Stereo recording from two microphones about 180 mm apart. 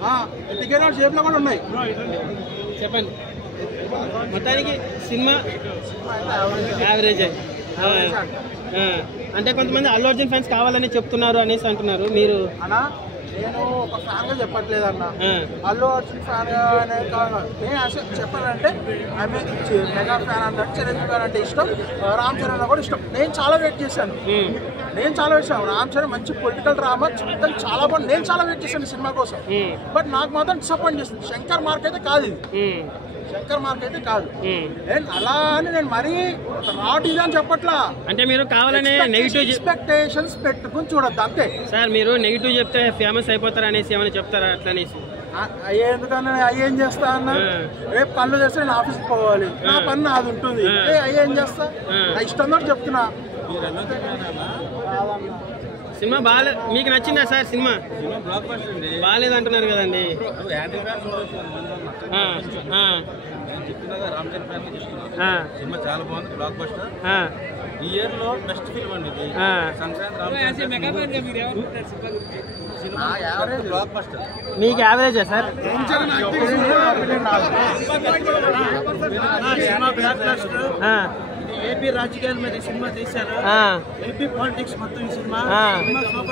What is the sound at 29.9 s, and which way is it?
A man's voice, 5° right (ahead or behind).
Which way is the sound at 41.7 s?
65° right (ahead or behind).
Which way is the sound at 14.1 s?
30° right (ahead or behind).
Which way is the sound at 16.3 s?
25° right (ahead or behind).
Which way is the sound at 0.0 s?
35° right (ahead or behind).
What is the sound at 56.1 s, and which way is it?
A man's voice, 60° right (ahead or behind).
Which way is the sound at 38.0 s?
75° right (ahead or behind).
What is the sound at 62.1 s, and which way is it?
A man's voice, 30° right (ahead or behind).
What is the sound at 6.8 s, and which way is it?
A man's voice, 55° right (ahead or behind).